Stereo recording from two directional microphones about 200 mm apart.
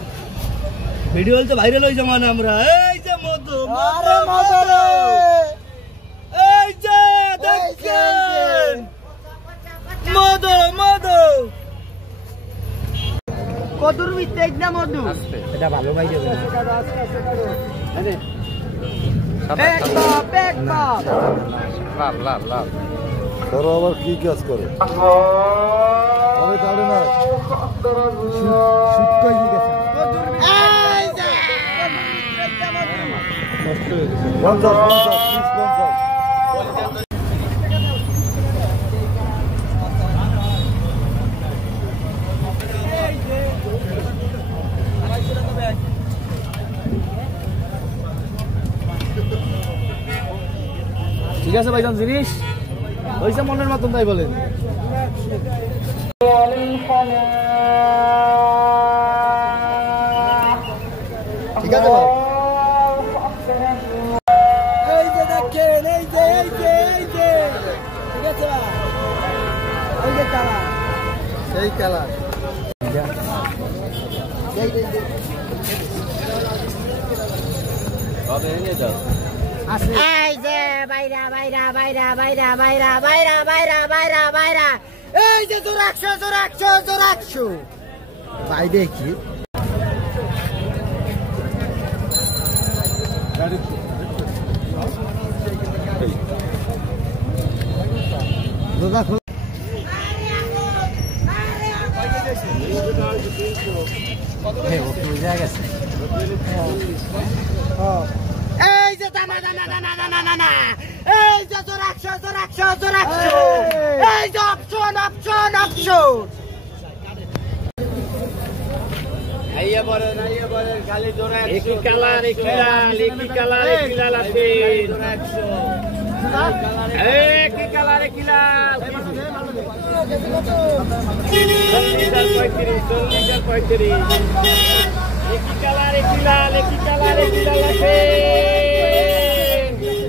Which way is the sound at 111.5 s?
15° right (ahead or behind).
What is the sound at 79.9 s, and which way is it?
Speech, 60° right (ahead or behind).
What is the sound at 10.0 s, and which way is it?
Speech, centre (ahead or behind).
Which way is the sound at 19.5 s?
10° right (ahead or behind).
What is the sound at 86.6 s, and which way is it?
Speech, 20° left (ahead or behind).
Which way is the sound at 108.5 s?
60° right (ahead or behind).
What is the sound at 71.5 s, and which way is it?
Speech, 15° left (ahead or behind).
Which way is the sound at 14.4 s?
Centre (ahead or behind).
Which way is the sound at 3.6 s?
10° right (ahead or behind).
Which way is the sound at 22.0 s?
5° right (ahead or behind).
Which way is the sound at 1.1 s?
45° right (ahead or behind).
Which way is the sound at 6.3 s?
35° right (ahead or behind).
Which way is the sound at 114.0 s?
Centre (ahead or behind).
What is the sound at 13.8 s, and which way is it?
Speech, 10° left (ahead or behind).